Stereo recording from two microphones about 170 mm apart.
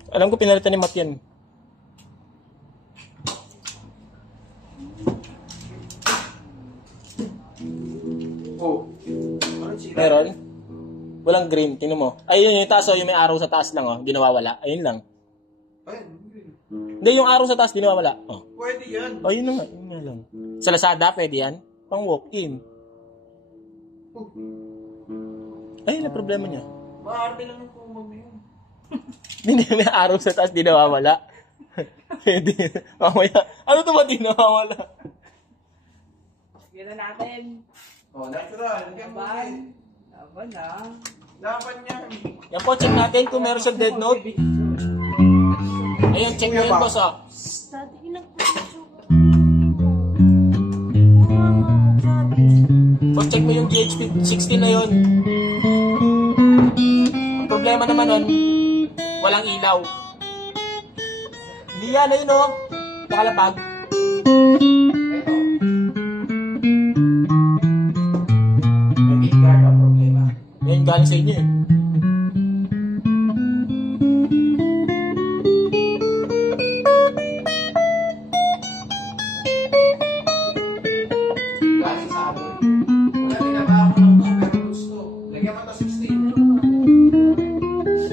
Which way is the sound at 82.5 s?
20° left (ahead or behind).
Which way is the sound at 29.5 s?
25° left (ahead or behind).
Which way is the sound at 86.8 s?
15° left (ahead or behind).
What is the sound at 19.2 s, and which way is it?
A man's voice, 25° left (ahead or behind).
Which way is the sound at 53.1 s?
25° left (ahead or behind).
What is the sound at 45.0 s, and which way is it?
Music, 20° left (ahead or behind).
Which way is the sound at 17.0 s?
30° left (ahead or behind).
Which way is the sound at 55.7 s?
15° left (ahead or behind).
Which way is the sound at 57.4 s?
20° left (ahead or behind).